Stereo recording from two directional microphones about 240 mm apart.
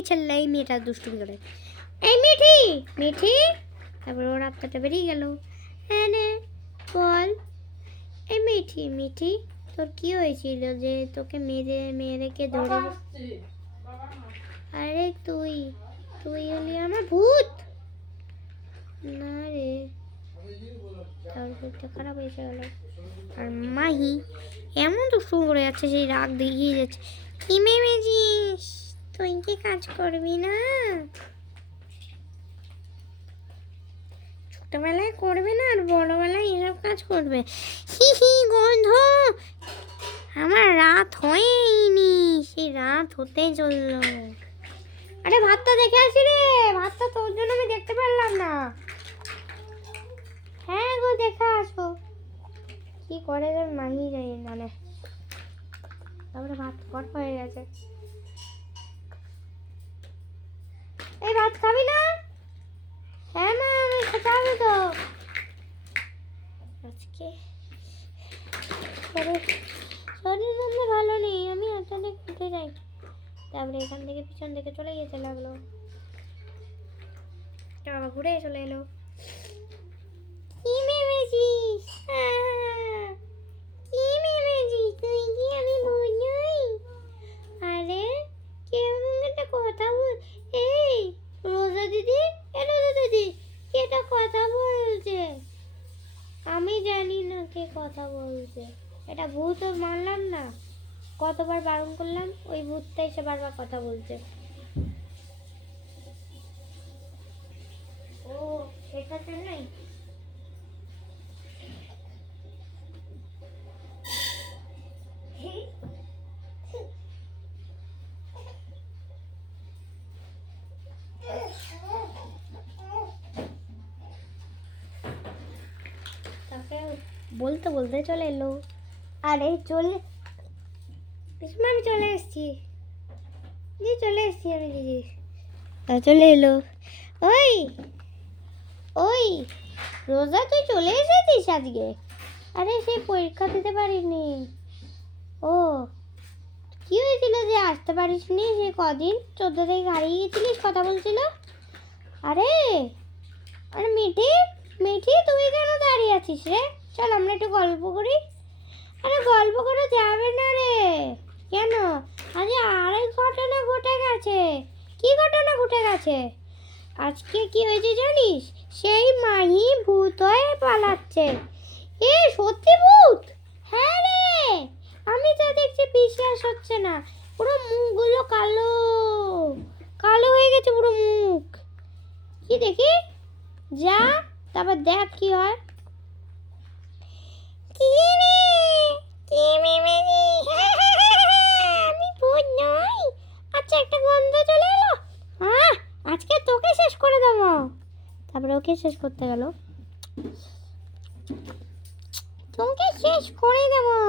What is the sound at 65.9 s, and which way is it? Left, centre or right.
Finger snapping, left.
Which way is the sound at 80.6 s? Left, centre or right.
Left.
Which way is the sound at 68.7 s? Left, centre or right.
Left.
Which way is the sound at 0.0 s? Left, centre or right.
Left.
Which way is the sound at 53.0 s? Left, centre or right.
Centre.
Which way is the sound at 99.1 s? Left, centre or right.
Left.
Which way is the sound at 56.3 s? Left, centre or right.
Centre.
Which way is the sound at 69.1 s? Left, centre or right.
Left.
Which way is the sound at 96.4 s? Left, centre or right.
Left.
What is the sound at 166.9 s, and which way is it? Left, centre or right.
A child's voice, left.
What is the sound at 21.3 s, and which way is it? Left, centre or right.
Speech, left.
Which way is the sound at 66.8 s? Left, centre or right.
Left.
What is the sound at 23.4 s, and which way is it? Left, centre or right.
Speech, left.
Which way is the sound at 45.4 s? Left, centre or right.
Left.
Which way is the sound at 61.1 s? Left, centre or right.
Centre.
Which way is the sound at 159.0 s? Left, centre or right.
Left.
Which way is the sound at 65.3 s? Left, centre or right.
Left.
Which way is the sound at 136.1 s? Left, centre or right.
Left.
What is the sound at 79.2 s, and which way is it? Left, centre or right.
Music, left.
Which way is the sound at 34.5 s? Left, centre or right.
Left.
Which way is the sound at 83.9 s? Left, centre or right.
Left.